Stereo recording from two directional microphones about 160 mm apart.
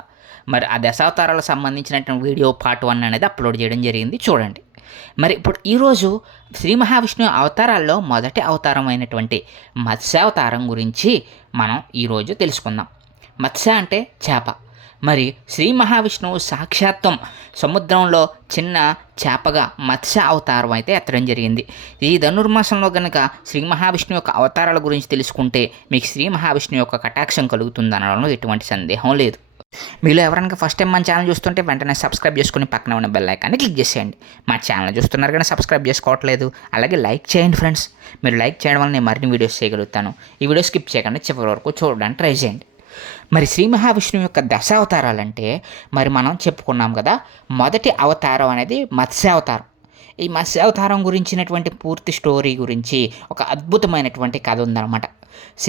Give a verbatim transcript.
మరి ఆ దశావతారాలకు సంబంధించినటువంటి వీడియో పార్ట్ వన్ అనేది అప్లోడ్ చేయడం జరిగింది, చూడండి. మరి ఇప్పుడు ఈరోజు శ్రీ మహావిష్ణువు అవతారాల్లో మొదటి అవతారం అయినటువంటి మత్స్యావతారం గురించి మనం ఈరోజు తెలుసుకుందాం. మత్స్య అంటే చేప. మరి శ్రీ మహావిష్ణువు సాక్షాత్వం సముద్రంలో చిన్న చేపగా మత్స్య అవతారం అయితే ఎత్తడం జరిగింది. ఈ ధనుర్మాసంలో కనుక శ్రీ మహావిష్ణువు యొక్క అవతారాల గురించి తెలుసుకుంటే మీకు శ్రీ మహావిష్ణువు యొక్క కటాక్షం కలుగుతుంది అనడంలో ఎటువంటి సందేహం లేదు. మీలో ఎవరైనా ఫస్ట్ టైం మన ఛానల్ చూస్తుంటే వెంటనే సబ్స్క్రైబ్ చేసుకుని పక్కన ఉన్న బెల్ ఐకాన్ని క్లిక్ చేసేయండి. మా ఛానల్ చూస్తున్నారు కానీ సబ్స్క్రైబ్ చేసుకోవట్లేదు, అలాగే లైక్ చేయండి ఫ్రెండ్స్. మీరు లైక్ చేయడం వల్ల నేను మరిన్ని వీడియోస్ చేయగలుగుతాను. ఈ వీడియో స్కిప్ చేయకుండా చివరి వరకు చూడడానికి ట్రై చేయండి. మరి శ్రీ మహావిష్ణువు యొక్క దశావతారాలంటే మరి మనం చెప్పుకున్నాం కదా, మొదటి అవతారం అనేది మత్స్యావతారం. ఈ మత్స్యావతారం గురించినటువంటి పూర్తి స్టోరీ గురించి ఒక అద్భుతమైనటువంటి కథ ఉందన్నమాట.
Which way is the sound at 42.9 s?
60° right (ahead or behind).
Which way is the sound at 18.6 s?
50° right (ahead or behind).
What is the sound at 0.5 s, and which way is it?
Speech, 50° right (ahead or behind).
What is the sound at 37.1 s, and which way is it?
Speech, 55° right (ahead or behind).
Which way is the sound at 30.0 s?
55° right (ahead or behind).